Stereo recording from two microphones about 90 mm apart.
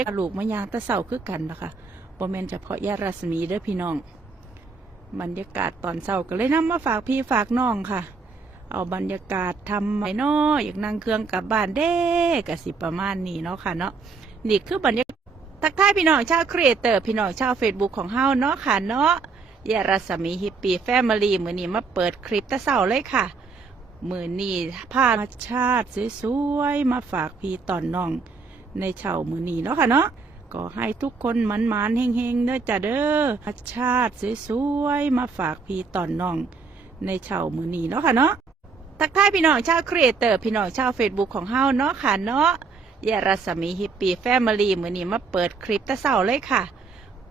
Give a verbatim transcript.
ลูกมะยางตะเสาคือกันนะคะบ่แม่นเฉพาะย่ารัศมีเด้อพี่น้องบรรยากาศตอนเช้าก็เลยนำมาฝากพี่ฝากน้องค่ะเอาบรรยากาศทำไม้น้อยอยากนั่งเครื่องกลับบ้านเด้กสิประมาณนี้เนาะค่ะเนาะนี่คือบรรยากาศทักทายพี่น้องชาวครีเอเตอร์พี่น้องชาวเฟซบุ๊กของเฮาเนาะค่ะเนาะย่ารัศมีฮิปปี้แฟมิลี่มื้อนี้มาเปิดคลิปตะเช้าเลยค่ะมื้อนี้พาธรรมชาติสวยๆมาฝากพี่ตอนน้องในเช้ามื้อนี้เนาะค่ะเนาะก็ให้ทุกคนมันมานเฮงๆเด้อจ้ะเด้อธรรมชาติสวยๆมาฝากพี่ตอนน้องในเช้ามื้อนี้เนาะค่ะเนาะทักทายพี่น้องชาวครีเอเตอร์พี่น้องชาวเฟซบุ๊กของเฮาเนาะค่ะเนาะย่ารัศมีฮิปปี้แฟมิลี่มื้อนี้มาเปิดคลิปตะเช้าเลยค่ะ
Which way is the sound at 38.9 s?
10° right (ahead or behind).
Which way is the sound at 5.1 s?
20° right (ahead or behind).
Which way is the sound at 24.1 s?
10° right (ahead or behind).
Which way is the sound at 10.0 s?
10° right (ahead or behind).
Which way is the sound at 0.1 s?
20° right (ahead or behind).